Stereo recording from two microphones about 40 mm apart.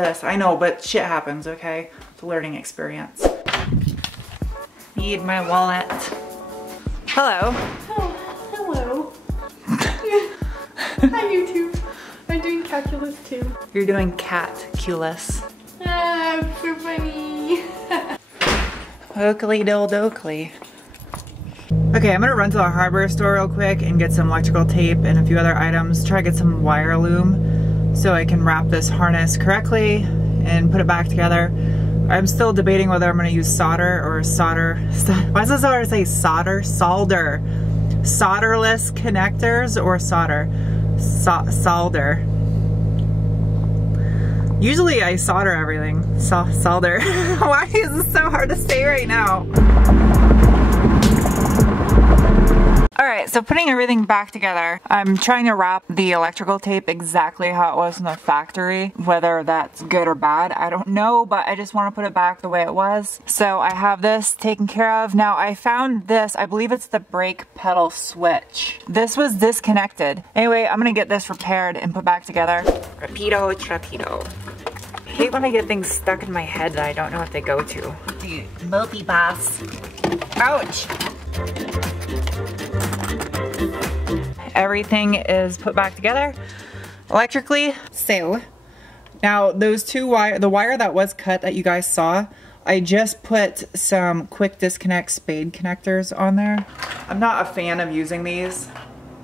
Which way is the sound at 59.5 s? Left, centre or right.
Right.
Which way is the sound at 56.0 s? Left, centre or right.
Centre.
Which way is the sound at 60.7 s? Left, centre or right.
Right.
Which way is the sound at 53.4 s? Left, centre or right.
Centre.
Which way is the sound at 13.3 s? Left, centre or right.
Right.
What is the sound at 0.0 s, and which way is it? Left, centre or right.
Speech, centre.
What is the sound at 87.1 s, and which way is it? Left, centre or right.
Speech, centre.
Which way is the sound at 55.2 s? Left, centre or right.
Right.